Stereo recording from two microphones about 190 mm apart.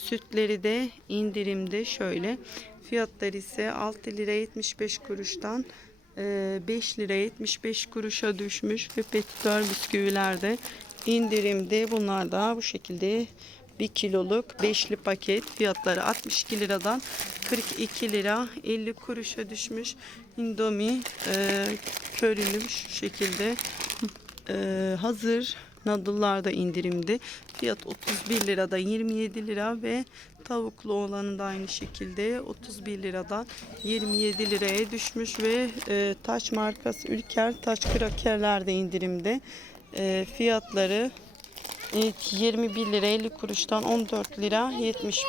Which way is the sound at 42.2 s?
10° right (ahead or behind).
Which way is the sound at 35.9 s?
25° right (ahead or behind).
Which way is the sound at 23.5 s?
50° right (ahead or behind).